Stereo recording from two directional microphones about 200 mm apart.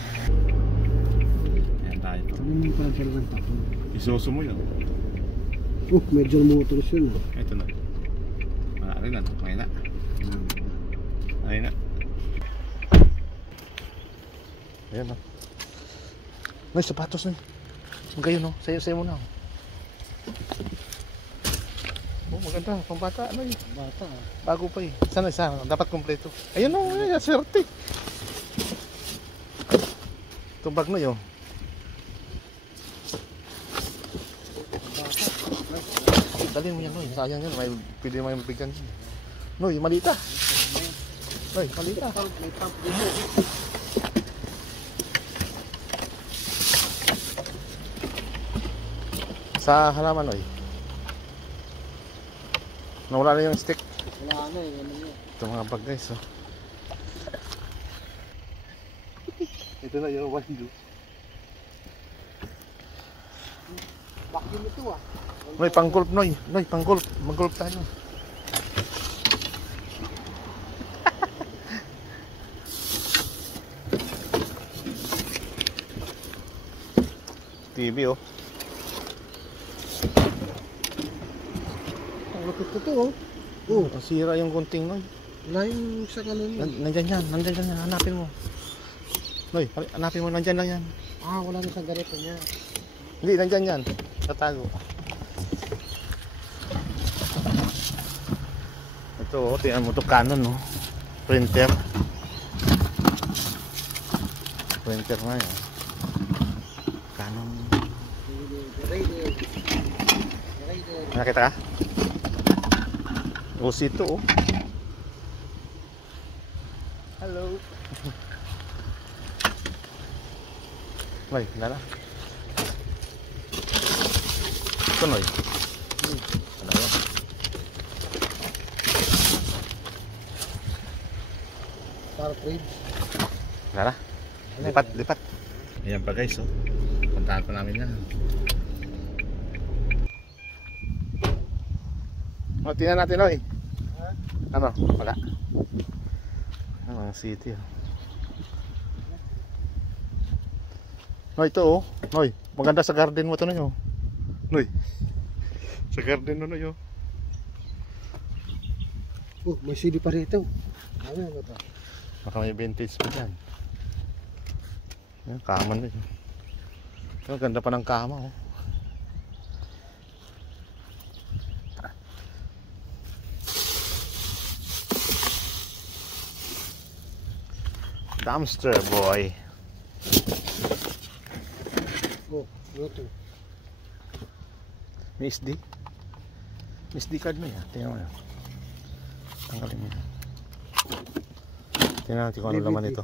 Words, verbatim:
Tayo. Sabi mo pala talagang tako. Isoso mo yun. Oh, medyo lumutros yun. Oh. Ito na. Wala rin na. May na. May na. Ayan na. May sapatos na. Magayon no. Sayo sayo mo na. Oh, maganda. Pambata. Ano yun? Pambata. Bago pa eh. Sana isa. Dapat kompleto. Ayun o. Ayan. Swerte. Itong bag na yun. Dalhin mo yan, Noy. Sayang yan. May, pwede may mabigyan. Noy, malita. Noy, malita. May pump dito. Sa halaman, Noy. Nawala na yung stick. Wala na eh. Ito mga bag guys. Oh. Ito na yung window. Vacuum ito ah. Noy, pang-golf, Noy. Noy, pang-golf. Mag-golf tayo. T V, oh. Ang lupit ko to, oh. Oh, nasira yung gunting, Noy. Wala yung sa kanon yun. Nandyan yan. Nandyan yan. Hanapin mo. Noy, hanapin mo. Nandyan lang yan. Ah, wala na sa ganito niya. Hindi, nandyan yan. Tatago. Ito, tingnan mo ito, Canon, no? Printer. Printer na yan. Canon. Nakita ka? O C ito, oh. Hello. May, nala. Ito, Noy. Ano yan? Cartridge. Nala. Lipat, lipat. Ayan pa guys, oh. Puntahan pa namin yan. O, tingnan natin, Noy. Ano? Paka. Ano, ang city, oh. Noy, ito, oh. Noy, maganda sa garden mo ito, Noy, oh. Noy. Sa garden mo, Noy, oh. Oh, may C D pa rito. Ano ba ito? Baka may vintage pa dyan. Ayan, kaman din. Ito, ganda pa ng kama, oh. Dumpster boy. Oh, ito. May S D. May S D card mo yan. Tingnan mo yan. Tanggalin mo yan. Tingnan natin kung ano laman ito.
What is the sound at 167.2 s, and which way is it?
Speech, 25° left (ahead or behind).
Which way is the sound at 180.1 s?
15° left (ahead or behind).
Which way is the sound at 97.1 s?
25° left (ahead or behind).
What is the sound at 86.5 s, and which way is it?
Speech, 25° left (ahead or behind).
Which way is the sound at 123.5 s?
30° left (ahead or behind).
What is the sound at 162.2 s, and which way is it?
Speech, 30° left (ahead or behind).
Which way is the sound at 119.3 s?
Centre (ahead or behind).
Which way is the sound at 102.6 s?
20° left (ahead or behind).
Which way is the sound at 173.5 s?
25° left (ahead or behind).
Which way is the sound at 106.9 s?
10° left (ahead or behind).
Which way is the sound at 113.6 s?
25° left (ahead or behind).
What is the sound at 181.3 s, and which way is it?
Vehicle, 55° left (ahead or behind).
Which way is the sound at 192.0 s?
20° left (ahead or behind).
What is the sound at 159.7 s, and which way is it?
Speech, 45° right (ahead or behind).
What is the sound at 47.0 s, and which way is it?
Printer, 50° left (ahead or behind).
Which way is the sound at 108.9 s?
Centre (ahead or behind).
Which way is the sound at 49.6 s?
25° left (ahead or behind).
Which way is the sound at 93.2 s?
20° left (ahead or behind).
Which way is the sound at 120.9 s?
15° left (ahead or behind).